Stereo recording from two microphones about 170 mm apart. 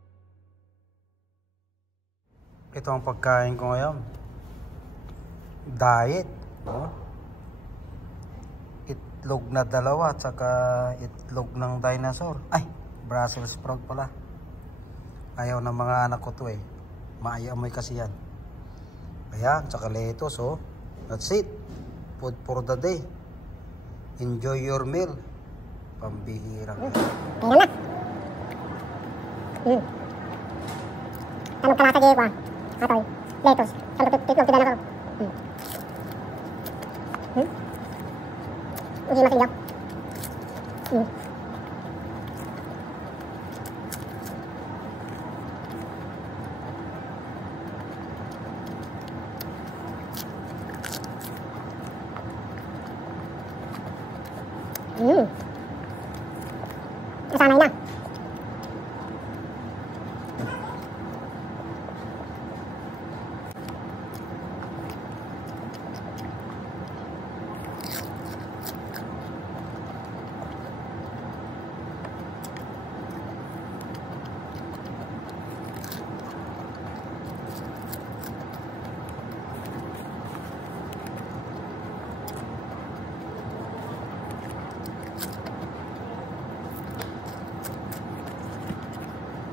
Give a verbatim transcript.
Ito ang pagkain ko ngayon. Diet. No? Itlog na dalawa at saka itlog ng dinosaur. Ay, Brussels sprout pala. Ayaw ng mga anak ko to eh. Maayamoy kasi yan. Ayan, tsaka lettuce oh. That's it. Food for the day. Enjoy your meal. Pambihirang. Ayan na. Hmm. Tanong kalasa gaya ko ah. Atoy. Lettuce. Tanong titlog tiga na ko. Hmm. Hmm. Uji masindaw. Hmm. Hmm. Nasanay na.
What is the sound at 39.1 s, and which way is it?
Speech, centre (ahead or behind).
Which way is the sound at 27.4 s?
Centre (ahead or behind).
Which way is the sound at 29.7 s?
5° right (ahead or behind).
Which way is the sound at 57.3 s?
Centre (ahead or behind).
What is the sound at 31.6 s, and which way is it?
Speech, centre (ahead or behind).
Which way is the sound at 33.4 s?
Centre (ahead or behind).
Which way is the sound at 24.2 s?
20° left (ahead or behind).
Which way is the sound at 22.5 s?
15° left (ahead or behind).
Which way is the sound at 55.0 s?
Centre (ahead or behind).